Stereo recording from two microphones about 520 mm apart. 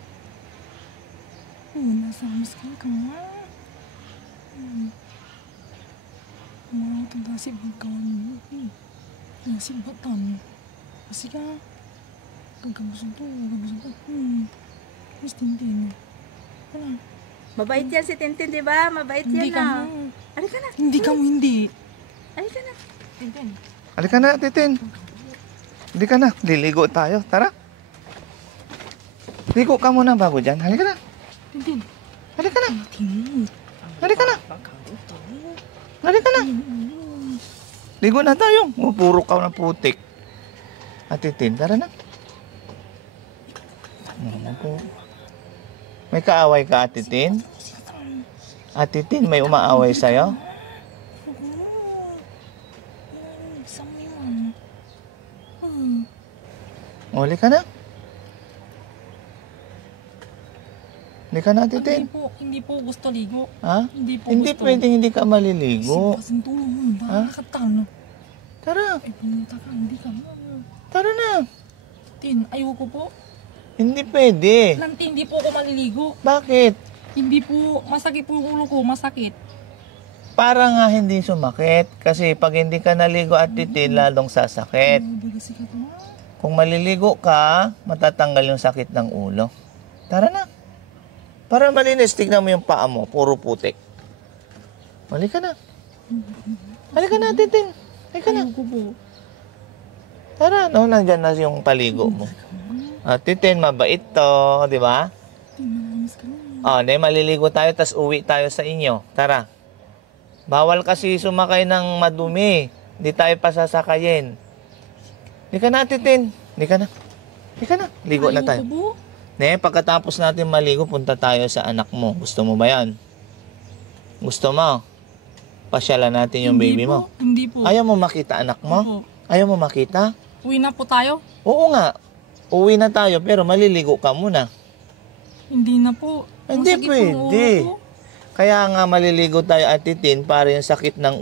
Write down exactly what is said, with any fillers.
الناس مسكين كمان mau tentang si bangkawan yang si batan pasti kan kampus itu kampus itu hmm Miss Tintin ano mabait yan si Tintin diba mabait yan na alika na hindi ka mo hindi alika na Tintin alika na Tintin alika na liligo tayo tara ligo ka muna bago dyan halika na Tintin halika na halika na halika na ligo na tayo oh, puro ka ng putik at Tintin tara na may kaaway ka Ate Tin? Ate Tin may umaaway sa'yo? Uli ka na? Hindi ka na Ate Tin? Hindi po, hindi po gusto ligo. Ha? Hindi po hindi gusto. Pwedeng hindi ka maliligo. Kasintulong mo, nakakatalo. Tara. Ay, pumunta ka, hindi ka. Tara na. Tin, ayoko po. Hindi pwede. Nanti, hindi po ako maliligo. Bakit? Hindi po, masakit po yung ulo ko, masakit. Para nga hindi sumakit. Kasi pag hindi ka naligo at Tin, lalong sasakit. Kung maliligo ka, matatanggal yung sakit ng ulo. Tara na. Para malinis, tignan mo yung paa mo, puro putik. Halika na. Halika na, Tin. Halika na. Tara, no, nandyan na yung paligo mo. Ate Tin, mabait to, di ba? O, oh, maliligo tayo, tas uwi tayo sa inyo. Tara. Bawal kasi sumakay ng madumi. Hindi tayo pasasakayin. Di ka na, Ate Tin. Di ka na. Di ka na. Ligo na tayo. Ne, pagkatapos natin maligo, punta tayo sa anak mo. Gusto mo ba yan? Gusto mo? Pasyalan natin yung baby mo. Hindi po. Ayaw mo makita anak mo? Ayaw mo makita? Uwi na po tayo? Oo nga. Uwi na tayo, pero maliligo ka muna. Hindi na po. Hindi pwede. Kaya nga maliligo tayo Ate Tin para yung sakit ng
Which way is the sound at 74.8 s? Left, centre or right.
Left.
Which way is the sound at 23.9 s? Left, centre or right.
Right.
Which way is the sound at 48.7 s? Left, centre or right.
Centre.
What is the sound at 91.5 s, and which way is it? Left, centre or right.
A man's voice, centre.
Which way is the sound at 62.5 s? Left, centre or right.
Left.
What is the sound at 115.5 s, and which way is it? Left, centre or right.
A man's voice, centre.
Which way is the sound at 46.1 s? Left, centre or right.
Centre.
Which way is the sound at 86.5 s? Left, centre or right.
Centre.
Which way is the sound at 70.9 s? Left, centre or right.
Centre.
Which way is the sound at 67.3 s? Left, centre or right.
Left.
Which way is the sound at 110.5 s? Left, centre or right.
Centre.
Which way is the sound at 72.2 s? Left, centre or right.
Left.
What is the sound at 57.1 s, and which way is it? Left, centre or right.
Speech, centre.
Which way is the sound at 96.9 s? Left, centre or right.
Right.